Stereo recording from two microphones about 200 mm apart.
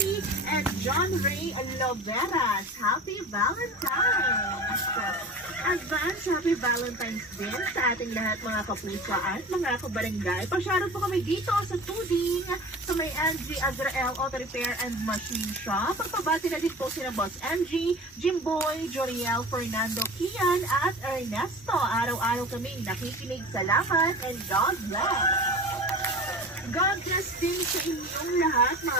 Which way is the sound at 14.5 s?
5° left (ahead or behind).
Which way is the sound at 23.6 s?
15° left (ahead or behind).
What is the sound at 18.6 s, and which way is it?
Speech, 10° left (ahead or behind).